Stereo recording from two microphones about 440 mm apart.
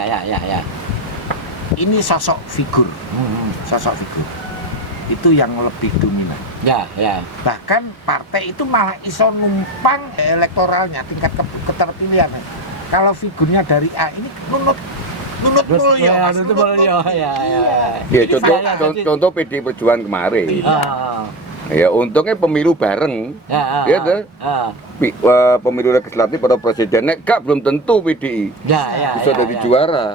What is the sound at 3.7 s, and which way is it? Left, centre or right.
A woman's voice, left.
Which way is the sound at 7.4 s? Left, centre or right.
Left.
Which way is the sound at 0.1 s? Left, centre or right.
Right.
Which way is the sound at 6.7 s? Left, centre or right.
Right.